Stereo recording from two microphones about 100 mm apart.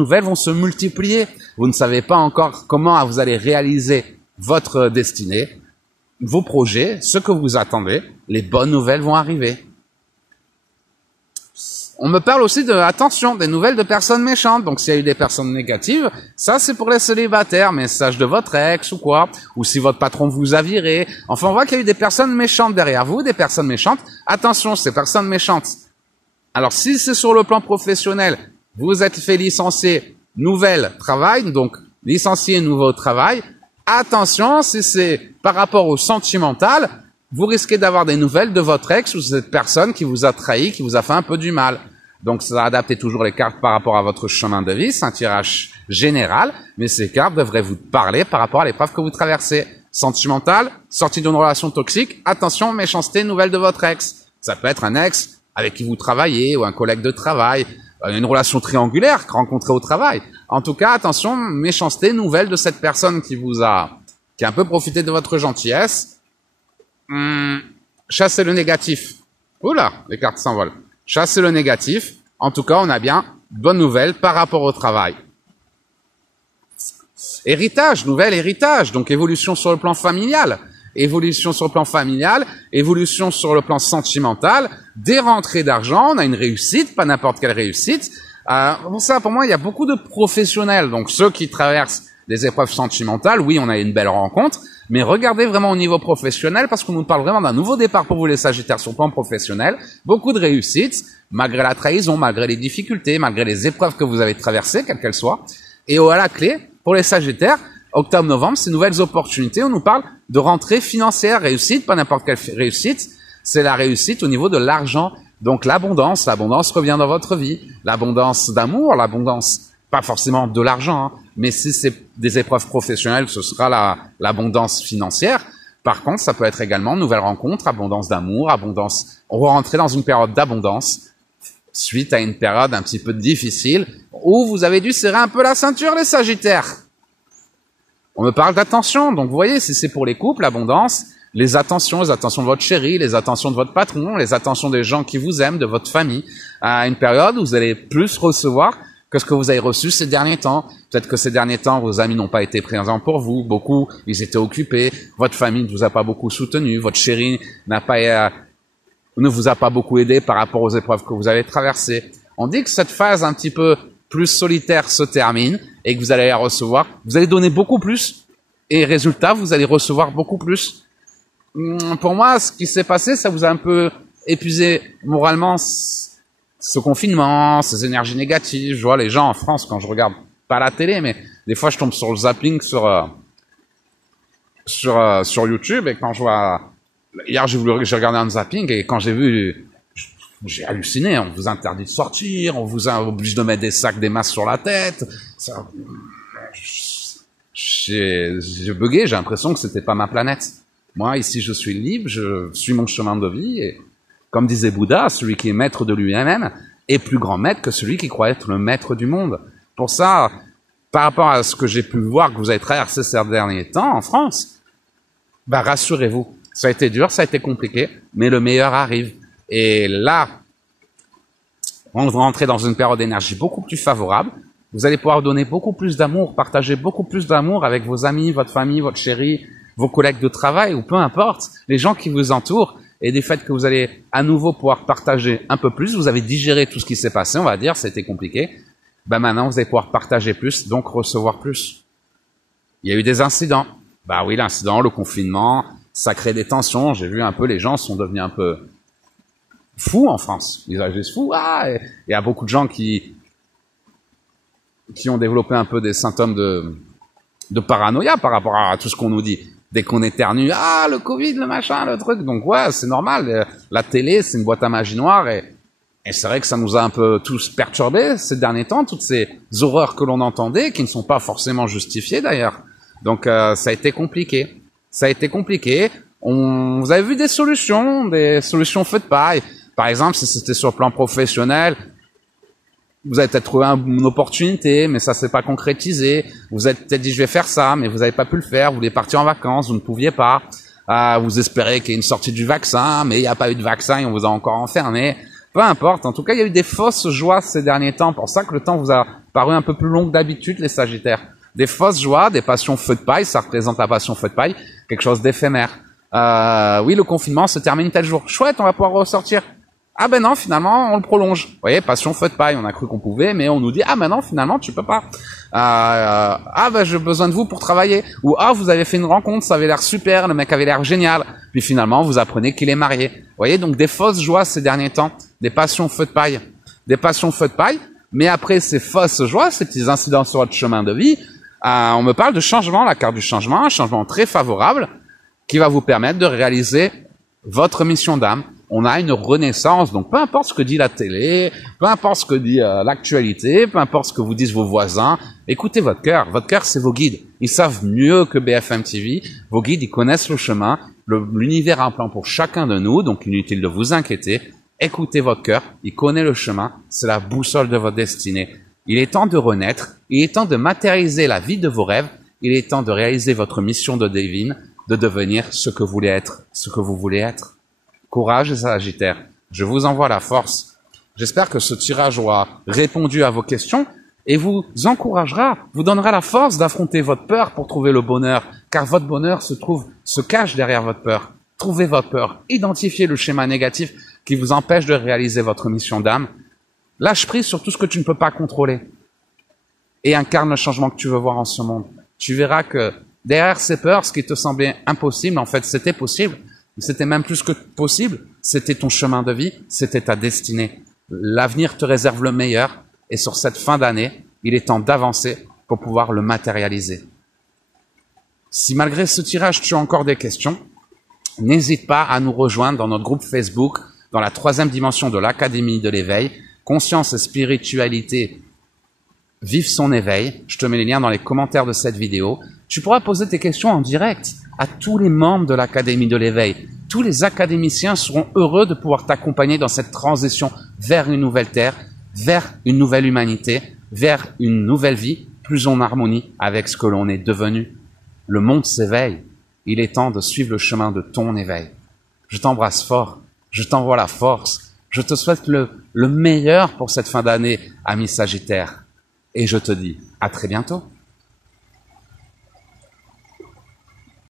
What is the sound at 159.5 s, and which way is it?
Speech, 25° right (ahead or behind).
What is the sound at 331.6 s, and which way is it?
Speech, 10° right (ahead or behind).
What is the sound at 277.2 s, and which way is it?
Speech, 10° left (ahead or behind).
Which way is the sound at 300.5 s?
20° left (ahead or behind).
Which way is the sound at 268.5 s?
20° left (ahead or behind).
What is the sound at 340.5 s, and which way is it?
Speech, 10° left (ahead or behind).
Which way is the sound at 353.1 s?
Centre (ahead or behind).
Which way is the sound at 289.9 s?
10° left (ahead or behind).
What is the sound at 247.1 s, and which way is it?
Speech, 30° left (ahead or behind).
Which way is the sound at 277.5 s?
20° left (ahead or behind).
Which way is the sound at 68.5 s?
20° right (ahead or behind).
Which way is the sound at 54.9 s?
30° right (ahead or behind).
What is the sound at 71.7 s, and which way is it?
Speech, 10° right (ahead or behind).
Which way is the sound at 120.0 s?
5° left (ahead or behind).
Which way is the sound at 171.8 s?
20° right (ahead or behind).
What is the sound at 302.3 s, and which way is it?
Speech, 5° left (ahead or behind).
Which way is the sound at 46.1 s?
25° right (ahead or behind).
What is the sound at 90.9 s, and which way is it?
Speech, 10° right (ahead or behind).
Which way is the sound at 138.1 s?
15° right (ahead or behind).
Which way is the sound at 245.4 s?
45° right (ahead or behind).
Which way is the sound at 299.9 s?
40° left (ahead or behind).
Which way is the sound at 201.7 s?
5° left (ahead or behind).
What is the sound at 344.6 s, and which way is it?
Speech, 35° right (ahead or behind).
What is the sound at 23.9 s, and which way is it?
A man's voice, 20° right (ahead or behind).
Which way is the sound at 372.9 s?
20° right (ahead or behind).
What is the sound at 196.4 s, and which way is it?
Music, 15° right (ahead or behind).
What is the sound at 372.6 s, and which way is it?
Speech, 40° right (ahead or behind).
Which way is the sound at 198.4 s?
20° left (ahead or behind).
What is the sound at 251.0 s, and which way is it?
Speech, 50° left (ahead or behind).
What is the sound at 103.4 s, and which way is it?
Speech, 20° right (ahead or behind).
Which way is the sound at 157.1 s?
10° right (ahead or behind).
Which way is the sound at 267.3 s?
10° left (ahead or behind).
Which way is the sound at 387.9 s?
5° left (ahead or behind).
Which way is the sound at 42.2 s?
Centre (ahead or behind).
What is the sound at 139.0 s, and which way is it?
Speech, 10° right (ahead or behind).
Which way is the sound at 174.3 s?
5° right (ahead or behind).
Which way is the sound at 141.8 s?
50° right (ahead or behind).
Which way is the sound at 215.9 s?
10° left (ahead or behind).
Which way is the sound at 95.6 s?
10° right (ahead or behind).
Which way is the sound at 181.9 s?
10° right (ahead or behind).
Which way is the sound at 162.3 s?
5° left (ahead or behind).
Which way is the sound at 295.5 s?
15° right (ahead or behind).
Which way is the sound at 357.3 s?
10° right (ahead or behind).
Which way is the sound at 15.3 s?
90° right.